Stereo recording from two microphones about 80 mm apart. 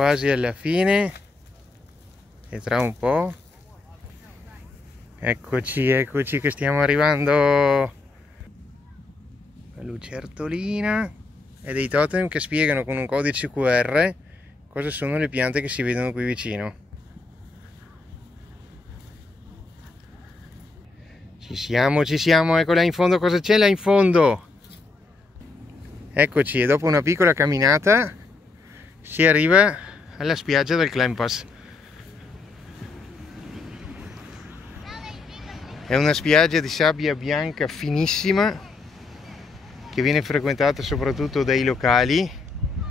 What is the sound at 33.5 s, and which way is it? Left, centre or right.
Vehicle, centre.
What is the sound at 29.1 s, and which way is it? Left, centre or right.
Speech, right.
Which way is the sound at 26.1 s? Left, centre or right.
Centre.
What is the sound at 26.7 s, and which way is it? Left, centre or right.
Speech, right.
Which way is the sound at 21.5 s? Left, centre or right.
Centre.